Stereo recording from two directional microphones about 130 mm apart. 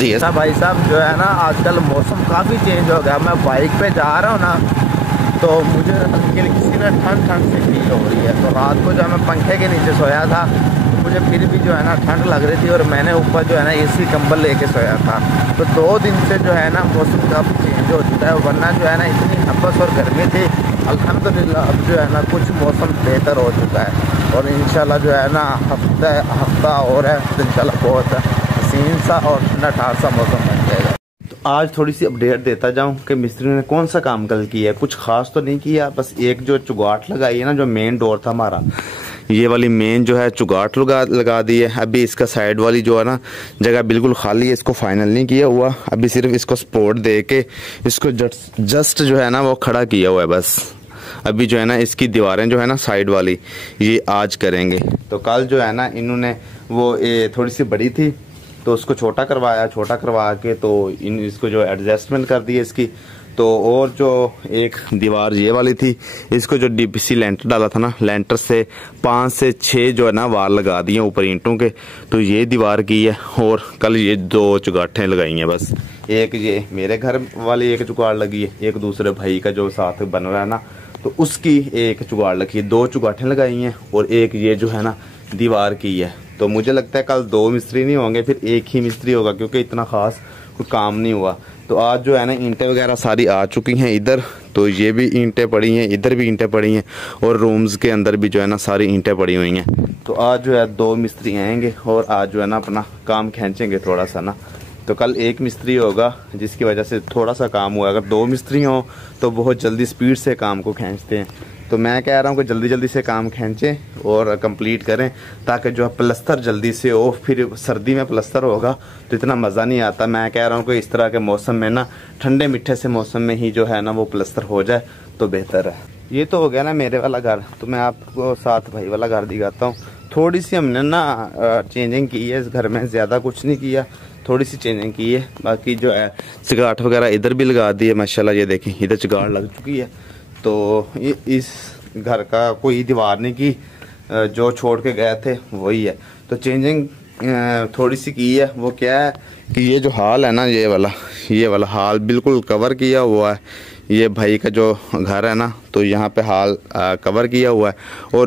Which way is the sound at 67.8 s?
Centre (ahead or behind).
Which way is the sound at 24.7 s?
15° left (ahead or behind).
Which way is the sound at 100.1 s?
10° left (ahead or behind).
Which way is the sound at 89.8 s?
15° left (ahead or behind).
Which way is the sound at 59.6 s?
20° left (ahead or behind).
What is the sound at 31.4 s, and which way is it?
Speech, 10° left (ahead or behind).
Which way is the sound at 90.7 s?
5° left (ahead or behind).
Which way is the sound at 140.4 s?
5° left (ahead or behind).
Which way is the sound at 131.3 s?
15° left (ahead or behind).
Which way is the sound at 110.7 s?
20° left (ahead or behind).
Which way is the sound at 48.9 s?
5° right (ahead or behind).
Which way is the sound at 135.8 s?
30° left (ahead or behind).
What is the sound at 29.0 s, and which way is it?
Speech, 15° left (ahead or behind).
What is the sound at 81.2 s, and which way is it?
Speech, centre (ahead or behind).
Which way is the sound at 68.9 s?
15° left (ahead or behind).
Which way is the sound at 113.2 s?
20° left (ahead or behind).